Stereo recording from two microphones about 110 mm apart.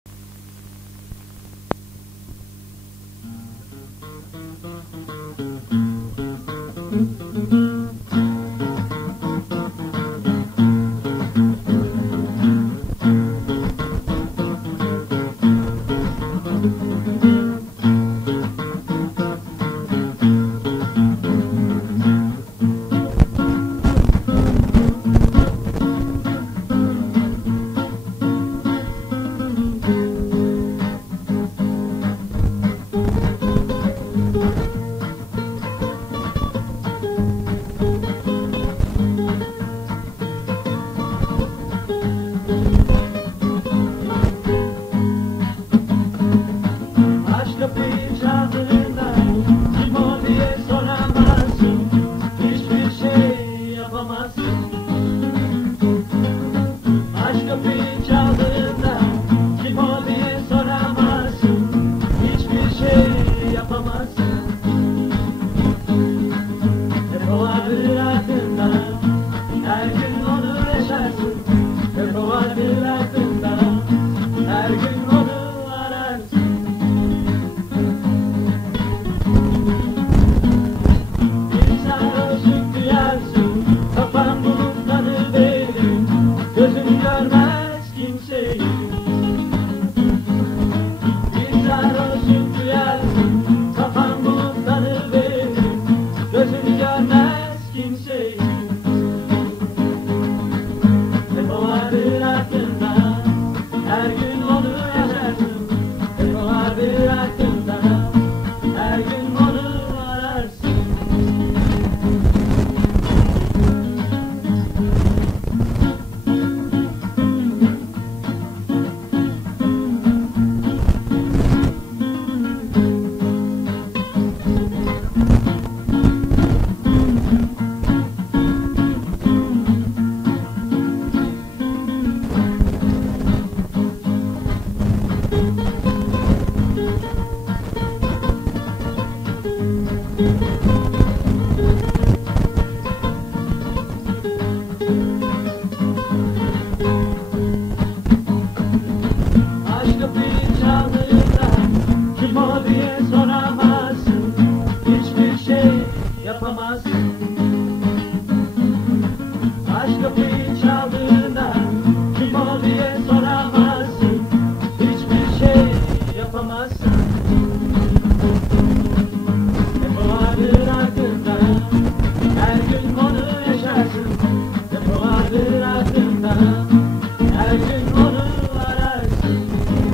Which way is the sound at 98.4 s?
40° left (ahead or behind).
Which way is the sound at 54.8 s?
40° left (ahead or behind).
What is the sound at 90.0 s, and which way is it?
Music, 40° left (ahead or behind).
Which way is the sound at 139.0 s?
40° left (ahead or behind).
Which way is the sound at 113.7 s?
40° left (ahead or behind).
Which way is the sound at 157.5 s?
40° left (ahead or behind).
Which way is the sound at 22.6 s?
40° left (ahead or behind).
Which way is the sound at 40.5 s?
40° left (ahead or behind).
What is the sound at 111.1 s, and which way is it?
Music, 40° left (ahead or behind).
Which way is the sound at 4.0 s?
40° left (ahead or behind).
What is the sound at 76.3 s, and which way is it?
Music, 40° left (ahead or behind).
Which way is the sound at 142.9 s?
40° left (ahead or behind).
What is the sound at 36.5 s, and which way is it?
Music, 40° left (ahead or behind).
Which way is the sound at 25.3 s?
35° left (ahead or behind).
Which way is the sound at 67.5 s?
40° left (ahead or behind).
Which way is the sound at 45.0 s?
40° left (ahead or behind).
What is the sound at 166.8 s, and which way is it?
Music, 40° left (ahead or behind).